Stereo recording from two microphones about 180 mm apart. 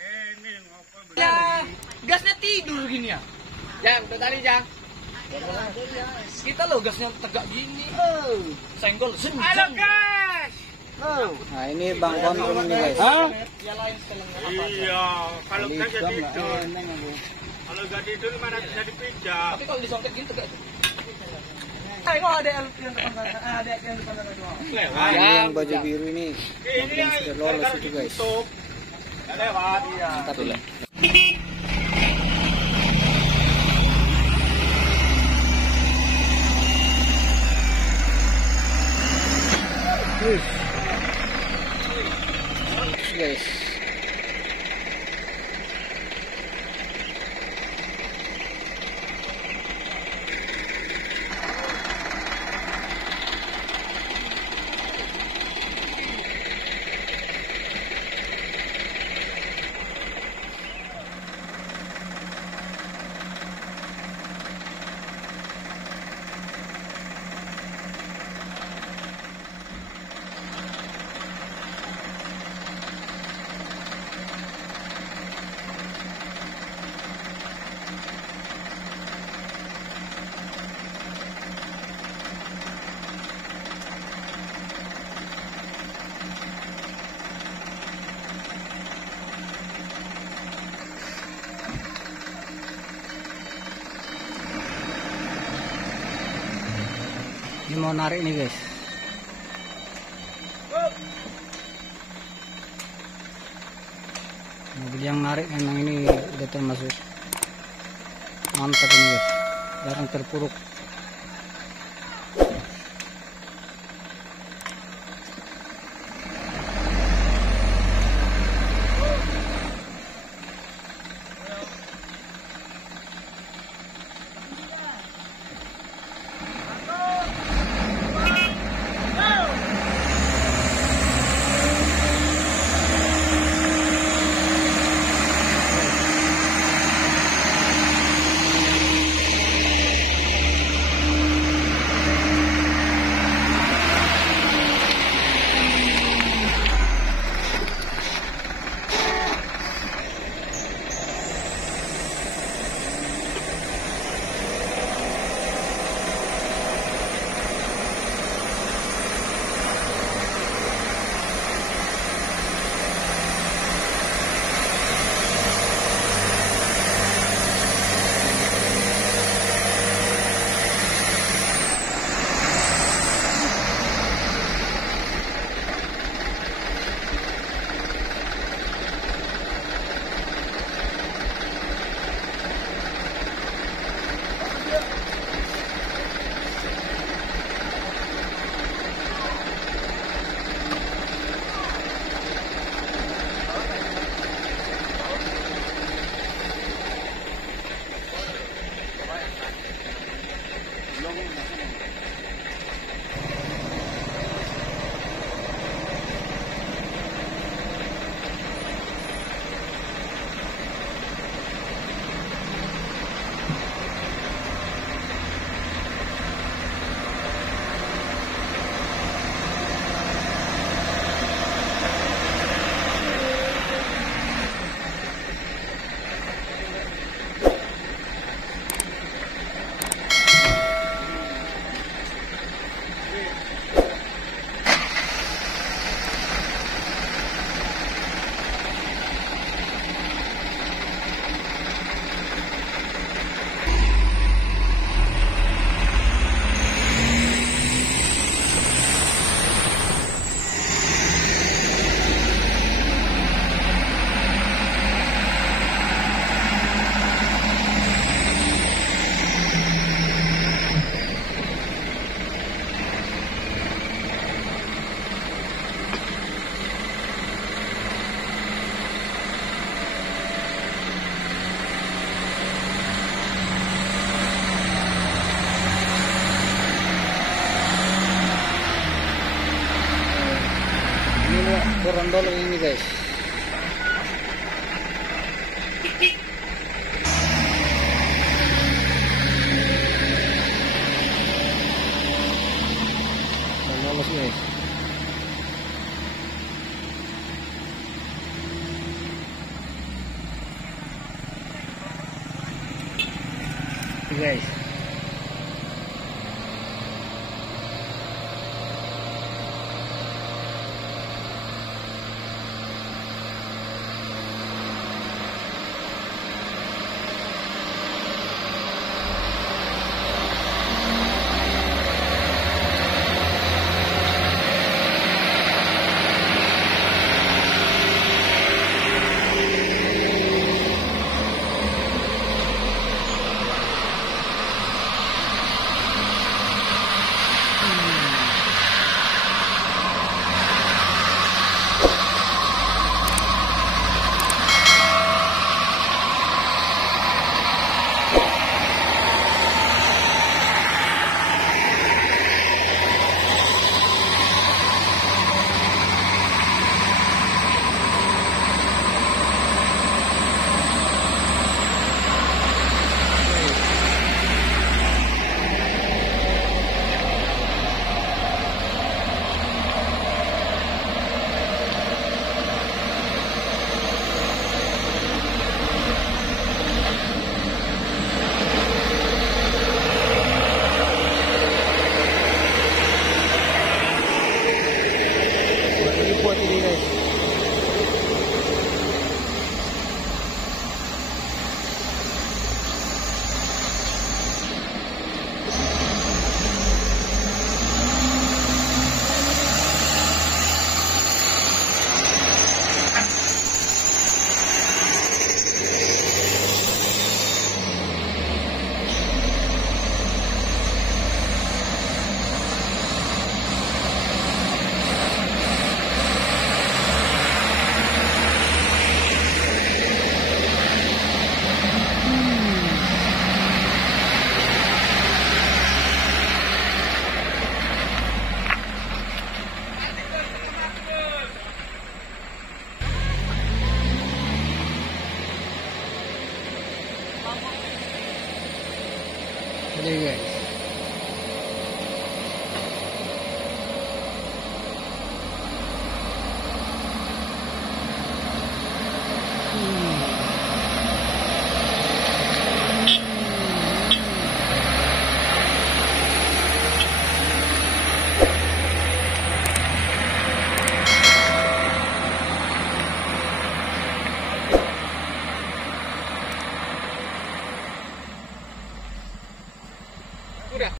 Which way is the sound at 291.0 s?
50° left (ahead or behind).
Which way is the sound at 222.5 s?
10° right (ahead or behind).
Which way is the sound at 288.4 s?
55° left (ahead or behind).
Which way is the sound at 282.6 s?
Centre (ahead or behind).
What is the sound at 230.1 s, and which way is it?
Train, centre (ahead or behind).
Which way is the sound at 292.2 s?
45° left (ahead or behind).